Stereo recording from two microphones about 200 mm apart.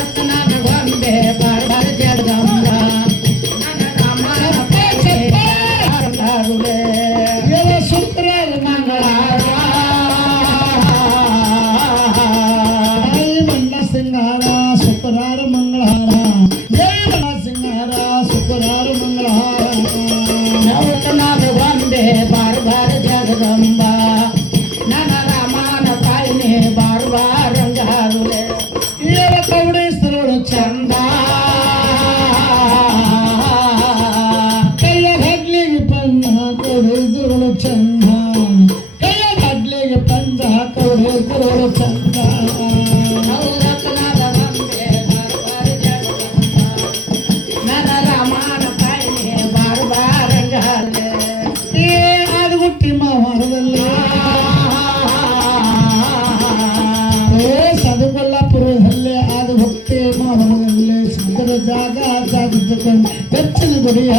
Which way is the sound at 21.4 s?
40° left (ahead or behind).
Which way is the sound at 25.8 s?
40° left (ahead or behind).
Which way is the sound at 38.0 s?
35° left (ahead or behind).